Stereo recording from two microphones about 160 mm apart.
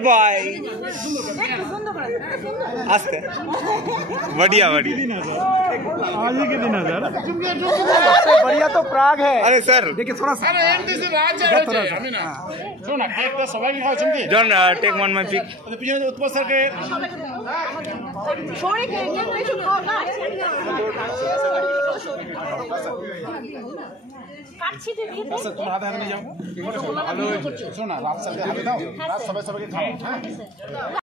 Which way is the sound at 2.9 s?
45° right (ahead or behind).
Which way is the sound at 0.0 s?
55° right (ahead or behind).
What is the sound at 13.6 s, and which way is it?
Speech, 50° right (ahead or behind).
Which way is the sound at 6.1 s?
20° right (ahead or behind).